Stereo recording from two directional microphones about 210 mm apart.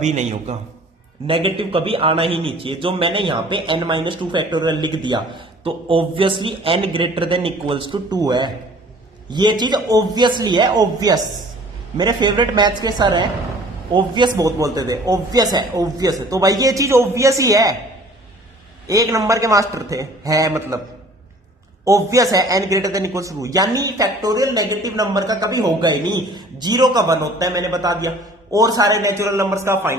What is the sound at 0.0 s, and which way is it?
A man's voice, 35° right (ahead or behind).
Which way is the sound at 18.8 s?
15° right (ahead or behind).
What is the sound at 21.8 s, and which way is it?
A man's voice, 15° right (ahead or behind).